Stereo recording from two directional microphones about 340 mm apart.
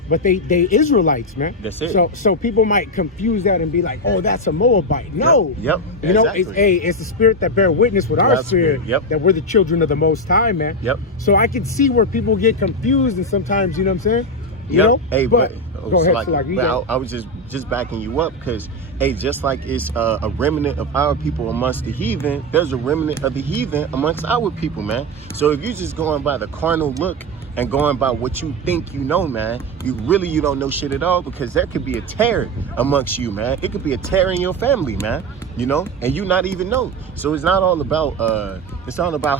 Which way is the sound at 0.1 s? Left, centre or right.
Left.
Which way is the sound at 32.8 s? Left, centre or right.
Centre.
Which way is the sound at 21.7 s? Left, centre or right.
Centre.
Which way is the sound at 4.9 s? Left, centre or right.
Left.